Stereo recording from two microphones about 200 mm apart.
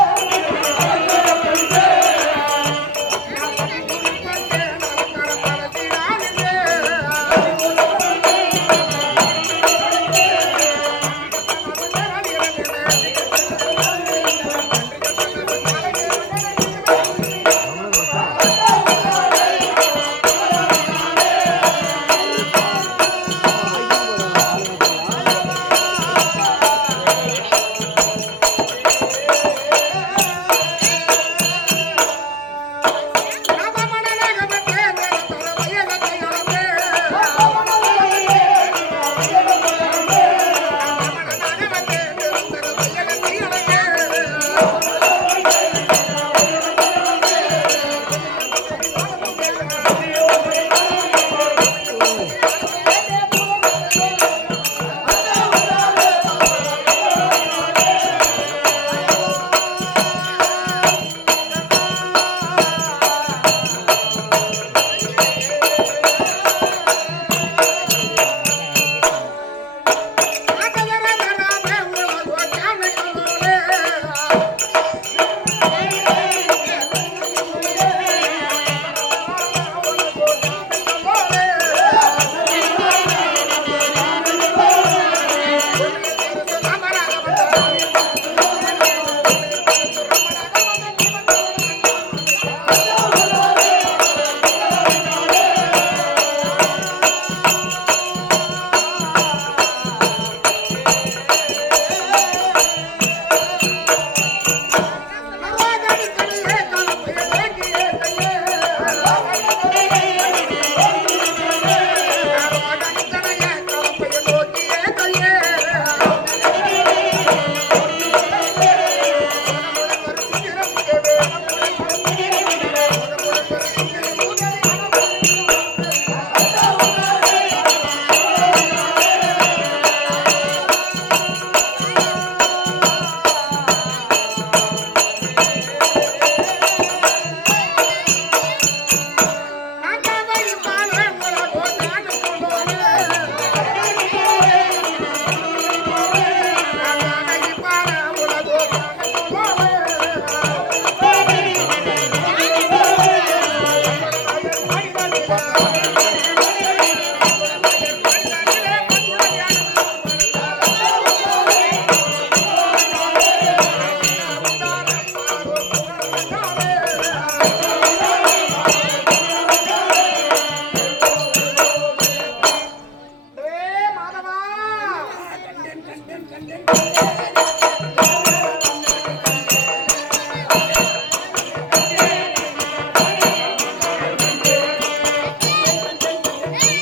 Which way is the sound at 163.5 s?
10° left (ahead or behind).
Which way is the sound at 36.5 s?
10° left (ahead or behind).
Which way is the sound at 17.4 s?
10° left (ahead or behind).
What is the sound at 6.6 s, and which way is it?
Music, 5° left (ahead or behind).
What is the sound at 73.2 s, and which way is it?
Music, 10° left (ahead or behind).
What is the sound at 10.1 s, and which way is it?
Music, 10° left (ahead or behind).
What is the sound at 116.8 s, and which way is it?
Music, 10° left (ahead or behind).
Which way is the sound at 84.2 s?
10° left (ahead or behind).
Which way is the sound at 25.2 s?
10° left (ahead or behind).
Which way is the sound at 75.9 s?
10° left (ahead or behind).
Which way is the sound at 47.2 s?
10° left (ahead or behind).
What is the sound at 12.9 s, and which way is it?
Music, 10° left (ahead or behind).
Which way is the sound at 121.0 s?
10° left (ahead or behind).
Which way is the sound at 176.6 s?
10° left (ahead or behind).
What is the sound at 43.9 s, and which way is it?
Music, 10° left (ahead or behind).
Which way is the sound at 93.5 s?
10° left (ahead or behind).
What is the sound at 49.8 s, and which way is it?
Music, 10° left (ahead or behind).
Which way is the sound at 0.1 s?
10° left (ahead or behind).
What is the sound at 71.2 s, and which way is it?
Music, 5° left (ahead or behind).